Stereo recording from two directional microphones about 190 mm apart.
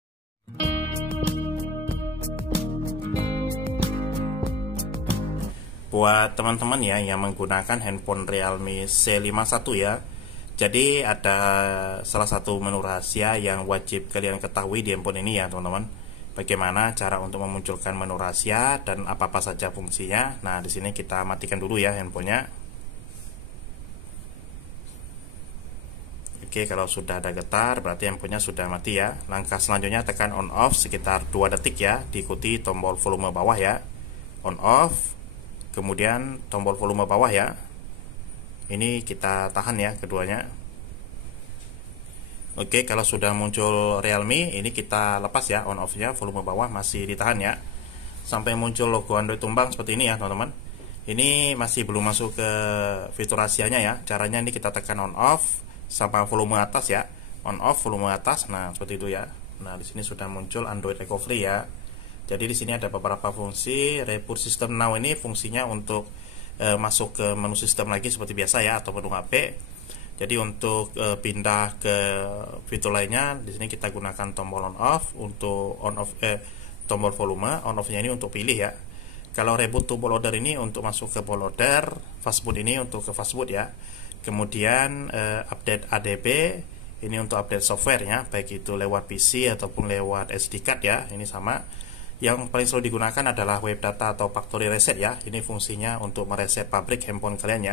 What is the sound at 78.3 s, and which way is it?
A man's voice, 40° left (ahead or behind).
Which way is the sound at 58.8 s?
30° left (ahead or behind).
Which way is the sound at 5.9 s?
25° left (ahead or behind).